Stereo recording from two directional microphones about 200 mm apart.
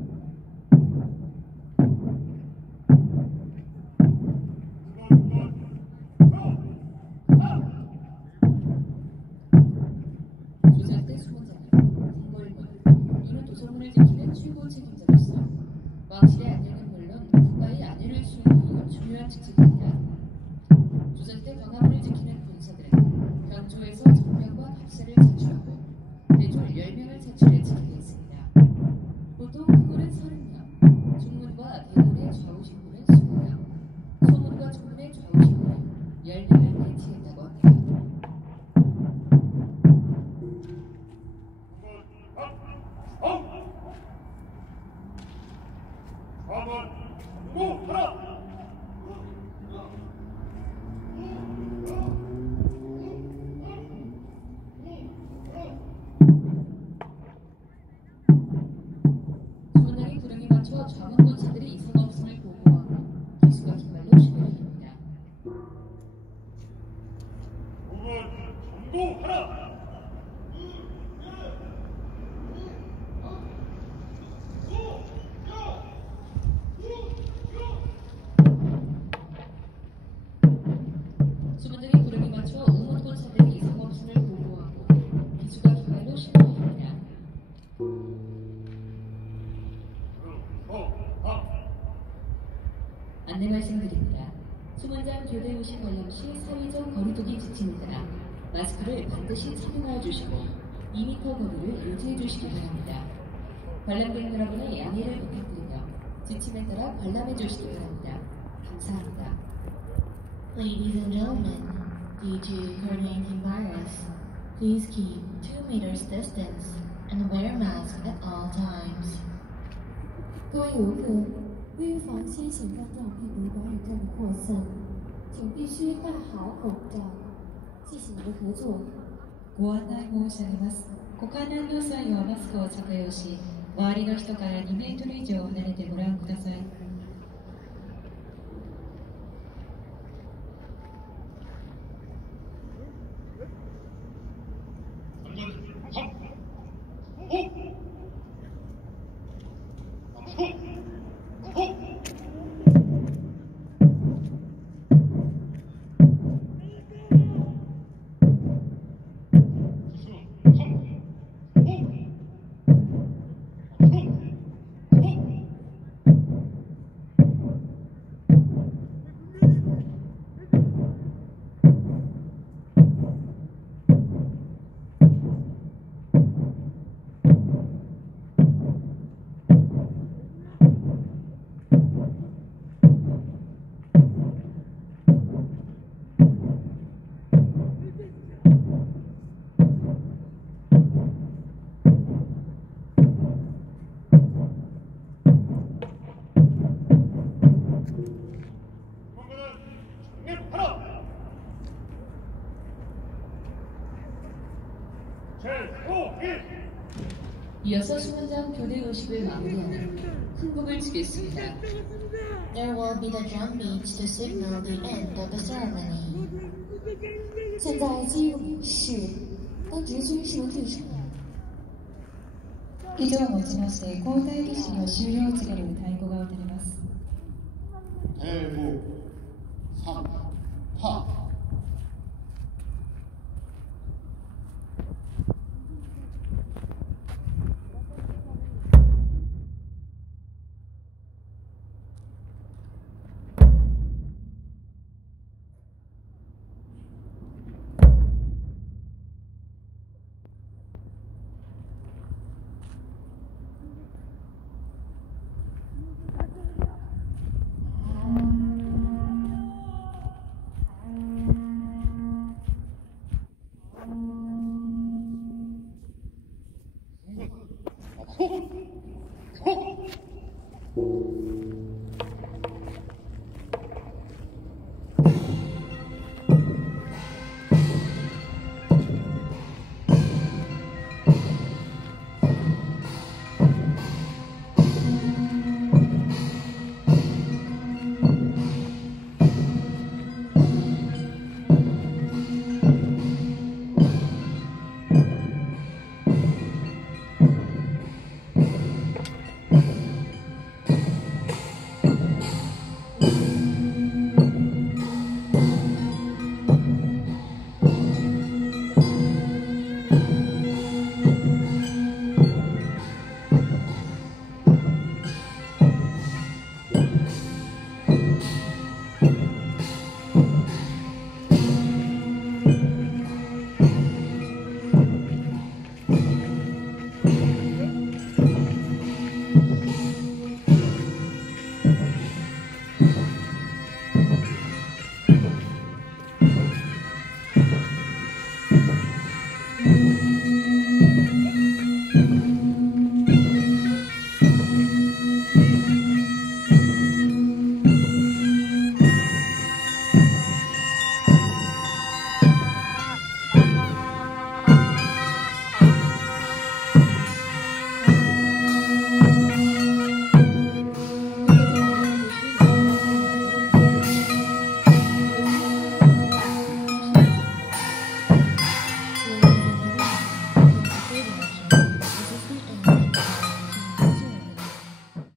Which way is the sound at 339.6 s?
50° left (ahead or behind).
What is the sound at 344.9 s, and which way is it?
Bagpipes, 55° left (ahead or behind).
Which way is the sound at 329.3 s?
15° left (ahead or behind).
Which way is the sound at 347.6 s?
50° left (ahead or behind).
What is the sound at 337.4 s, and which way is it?
Bagpipes, 50° left (ahead or behind).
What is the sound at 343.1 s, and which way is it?
Music, 55° left (ahead or behind).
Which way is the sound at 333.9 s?
50° left (ahead or behind).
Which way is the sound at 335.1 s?
50° left (ahead or behind).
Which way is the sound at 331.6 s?
35° left (ahead or behind).